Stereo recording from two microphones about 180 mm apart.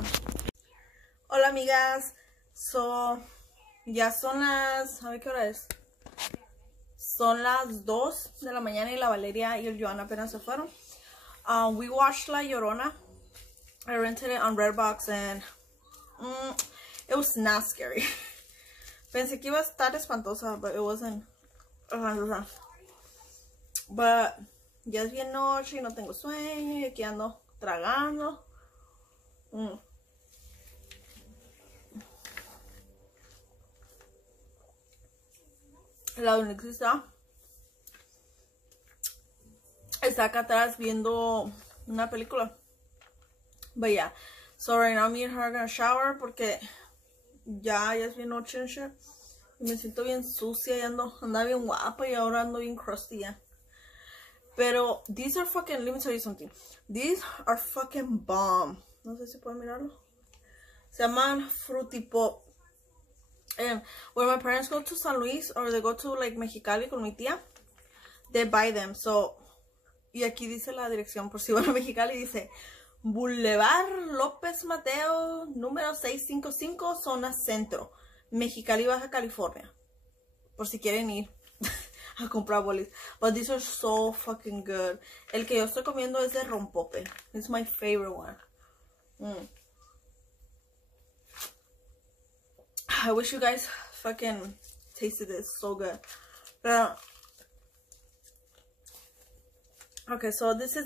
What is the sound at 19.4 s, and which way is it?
A woman's voice, 5° left (ahead or behind).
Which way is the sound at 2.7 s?
Centre (ahead or behind).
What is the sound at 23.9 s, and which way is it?
Speech, 10° left (ahead or behind).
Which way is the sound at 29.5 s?
10° left (ahead or behind).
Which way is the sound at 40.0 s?
5° left (ahead or behind).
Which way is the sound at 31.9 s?
5° left (ahead or behind).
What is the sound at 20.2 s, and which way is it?
Speech, 5° left (ahead or behind).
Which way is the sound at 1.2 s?
Centre (ahead or behind).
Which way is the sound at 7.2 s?
Centre (ahead or behind).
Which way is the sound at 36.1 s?
5° left (ahead or behind).